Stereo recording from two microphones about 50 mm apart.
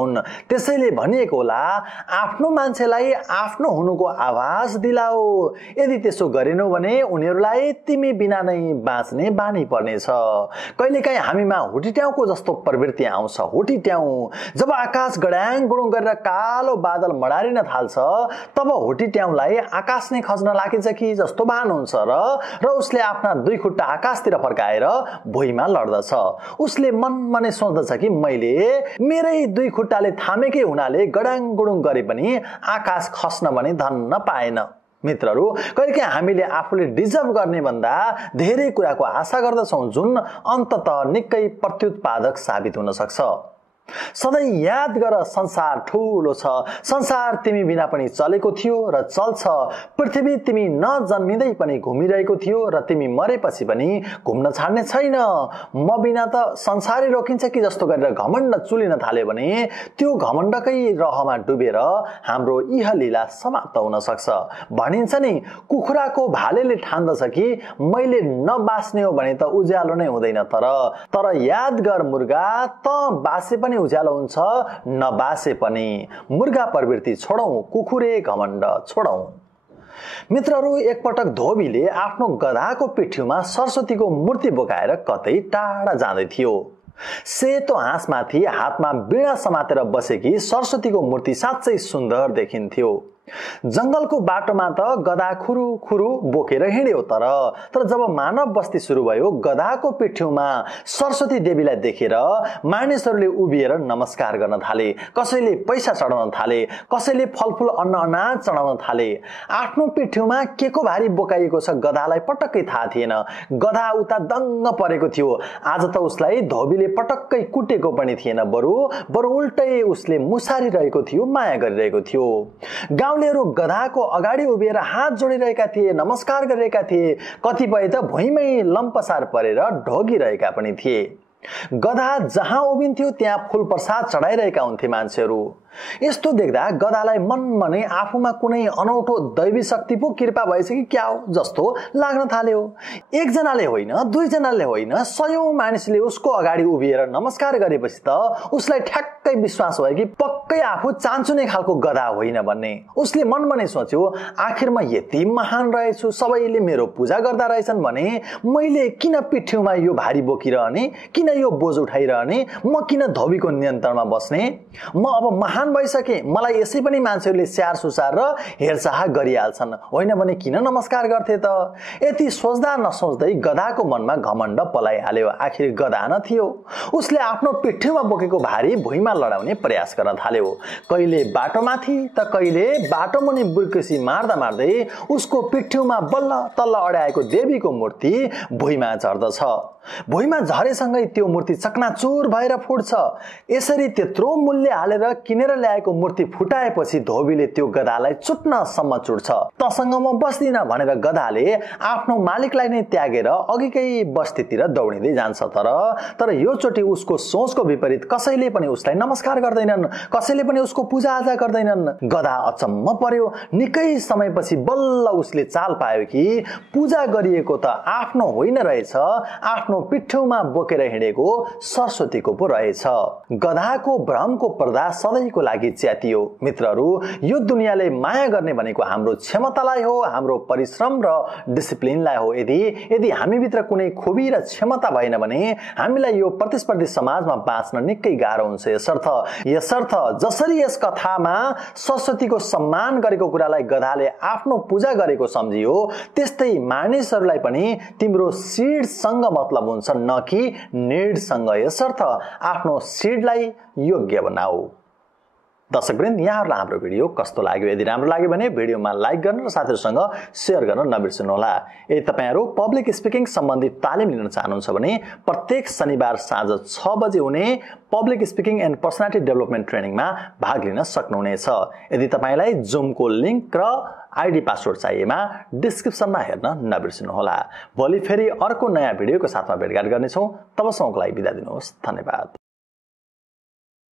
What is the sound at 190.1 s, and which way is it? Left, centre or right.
Speech, centre.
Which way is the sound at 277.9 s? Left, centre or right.
Centre.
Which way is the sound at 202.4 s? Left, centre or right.
Centre.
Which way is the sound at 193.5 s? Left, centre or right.
Centre.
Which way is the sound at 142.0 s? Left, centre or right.
Centre.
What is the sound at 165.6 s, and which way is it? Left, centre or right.
A woman's voice, centre.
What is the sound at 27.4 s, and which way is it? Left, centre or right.
A man's voice, centre.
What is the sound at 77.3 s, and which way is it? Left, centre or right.
Speech, centre.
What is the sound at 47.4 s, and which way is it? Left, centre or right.
Speech, centre.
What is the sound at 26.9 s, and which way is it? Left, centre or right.
A man's voice, centre.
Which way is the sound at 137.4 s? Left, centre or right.
Centre.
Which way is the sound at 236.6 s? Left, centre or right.
Centre.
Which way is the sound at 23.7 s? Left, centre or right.
Centre.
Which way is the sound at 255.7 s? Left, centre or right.
Centre.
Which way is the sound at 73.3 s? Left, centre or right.
Left.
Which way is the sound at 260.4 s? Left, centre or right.
Centre.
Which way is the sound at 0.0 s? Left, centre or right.
Centre.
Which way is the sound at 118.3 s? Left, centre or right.
Centre.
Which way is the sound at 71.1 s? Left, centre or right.
Centre.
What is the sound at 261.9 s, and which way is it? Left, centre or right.
Speech, centre.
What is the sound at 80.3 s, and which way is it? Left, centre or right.
Speech, centre.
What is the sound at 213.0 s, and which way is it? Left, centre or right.
Speech, centre.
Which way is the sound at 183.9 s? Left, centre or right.
Centre.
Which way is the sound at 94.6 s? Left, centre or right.
Centre.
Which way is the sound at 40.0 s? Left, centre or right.
Centre.